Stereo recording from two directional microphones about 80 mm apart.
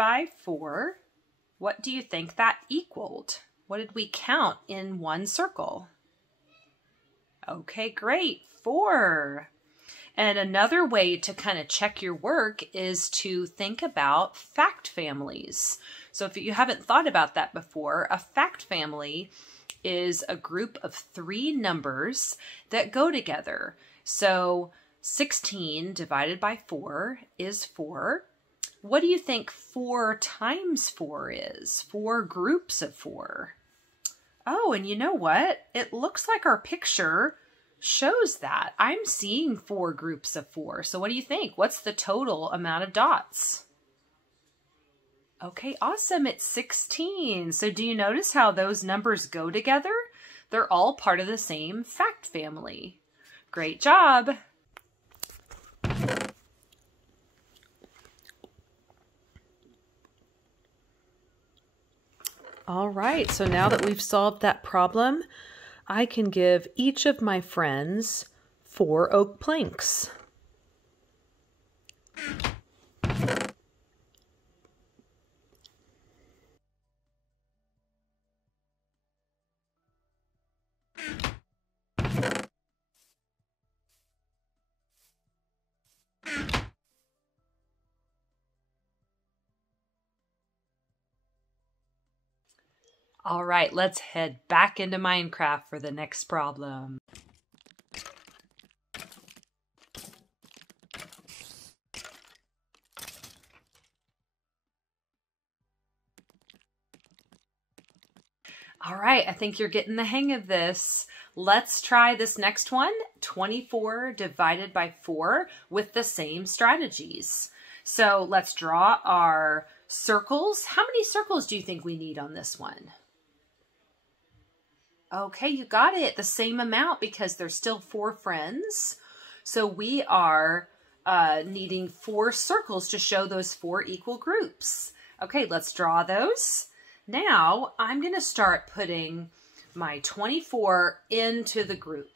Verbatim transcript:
by four, what do you think that equaled? What did we count in one circle? Okay, great, four. And another way to kind of check your work is to think about fact families. So if you haven't thought about that before, a fact family is a group of three numbers that go together. So sixteen divided by four is four. What do you think four times four is? Four groups of four. Oh, and you know what? It looks like our picture shows that. I'm seeing four groups of four. So what do you think? What's the total amount of dots? Okay, awesome. It's sixteen. So do you notice how those numbers go together? They're all part of the same fact family. Great job. All right, so now that we've solved that problem, I can give each of my friends four oak planks. All right, let's head back into Minecraft for the next problem. All right, I think you're getting the hang of this. Let's try this next one, twenty-four divided by four, with the same strategies. So let's draw our circles. How many circles do you think we need on this one? Okay, you got it. The same amount because there's still four friends. So we are uh, needing four circles to show those four equal groups. Okay, let's draw those. Now I'm going to start putting my twenty-four into the groups.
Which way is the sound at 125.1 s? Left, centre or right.
Right.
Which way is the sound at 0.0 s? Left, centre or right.
Centre.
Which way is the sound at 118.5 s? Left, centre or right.
Right.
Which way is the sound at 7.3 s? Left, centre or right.
Centre.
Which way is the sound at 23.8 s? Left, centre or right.
Centre.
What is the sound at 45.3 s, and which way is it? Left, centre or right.
Speech, right.